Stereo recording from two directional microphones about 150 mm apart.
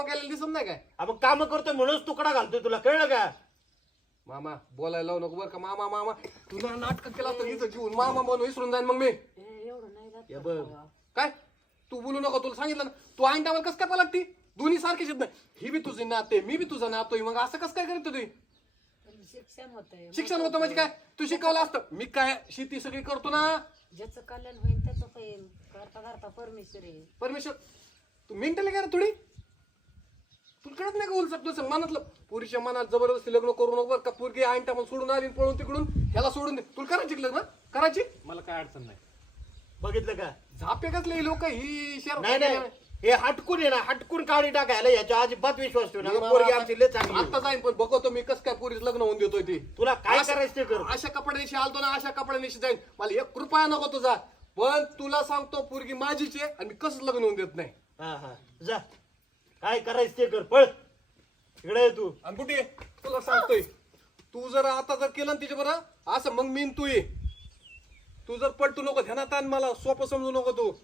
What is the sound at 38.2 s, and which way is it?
Speech, 20° left (ahead or behind).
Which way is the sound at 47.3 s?
5° left (ahead or behind).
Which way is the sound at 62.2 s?
10° right (ahead or behind).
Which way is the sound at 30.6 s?
5° left (ahead or behind).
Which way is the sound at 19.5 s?
10° left (ahead or behind).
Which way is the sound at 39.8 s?
5° left (ahead or behind).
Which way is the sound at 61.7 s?
5° left (ahead or behind).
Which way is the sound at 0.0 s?
Centre (ahead or behind).